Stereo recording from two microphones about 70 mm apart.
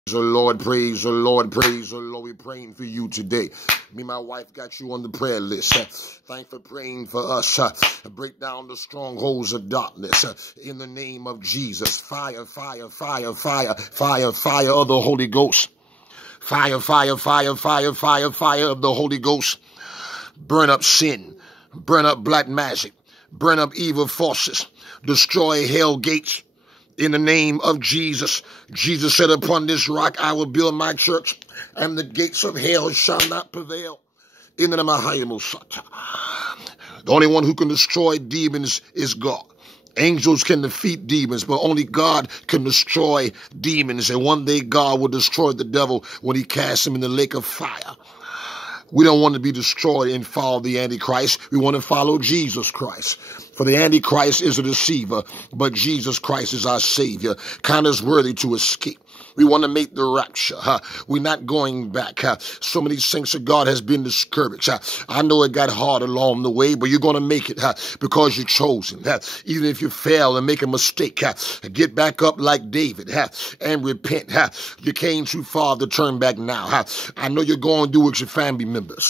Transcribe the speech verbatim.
the Lord, praise the Lord, praise the Lord. We're praying for you today. Me and my wife got you on the prayer list. Uh, thanks for praying for us. Uh, break down the strongholds of darkness uh, in the name of Jesus. Fire, fire, fire, fire, fire, fire of the Holy Ghost. Fire, fire, fire, fire, fire, fire of the Holy Ghost. Burn up sin. Burn up black magic. Burn up evil forces. Destroy hell gates. In the name of Jesus. Jesus said, upon this rock I will build my church, and the gates of hell shall not prevail. In the name of Hayamosata. The only one who can destroy demons is God. Angels can defeat demons, but only God can destroy demons. And one day God will destroy the devil when he casts him in the lake of fire. We don't want to be destroyed and follow the Antichrist. We want to follow Jesus Christ. For the Antichrist is a deceiver, but Jesus Christ is our Savior. Count us worthy to escape. We want to make the rapture. Huh? We're not going back. Huh? So many saints of God has been discouraged. Huh? I know it got hard along the way, but you're going to make it huh? because you're chosen. Huh? Even if you fail and make a mistake, huh? get back up like David huh? and repent. Huh? You came too far to turn back now. Huh? I know you're going through with your family members.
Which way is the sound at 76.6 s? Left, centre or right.
Centre.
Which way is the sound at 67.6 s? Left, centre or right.
Centre.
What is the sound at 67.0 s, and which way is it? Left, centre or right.
Speech, centre.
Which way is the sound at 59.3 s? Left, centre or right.
Centre.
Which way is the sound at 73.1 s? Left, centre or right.
Centre.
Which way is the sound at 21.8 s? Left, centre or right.
Centre.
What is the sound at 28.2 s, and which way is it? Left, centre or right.
Speech, centre.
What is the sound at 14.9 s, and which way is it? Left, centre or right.
Speech, left.